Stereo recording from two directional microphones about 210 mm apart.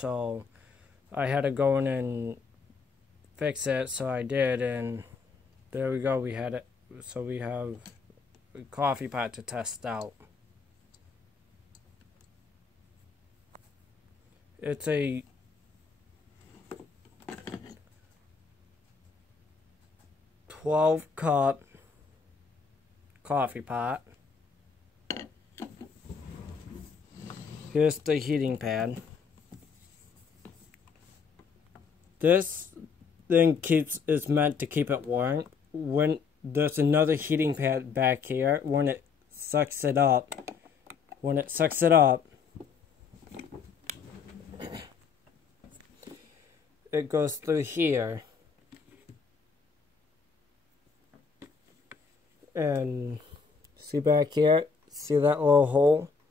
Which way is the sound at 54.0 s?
20° right (ahead or behind).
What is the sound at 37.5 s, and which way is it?
Speech, 10° right (ahead or behind).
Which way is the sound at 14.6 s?
5° right (ahead or behind).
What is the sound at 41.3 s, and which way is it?
Speech, 45° right (ahead or behind).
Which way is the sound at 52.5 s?
10° right (ahead or behind).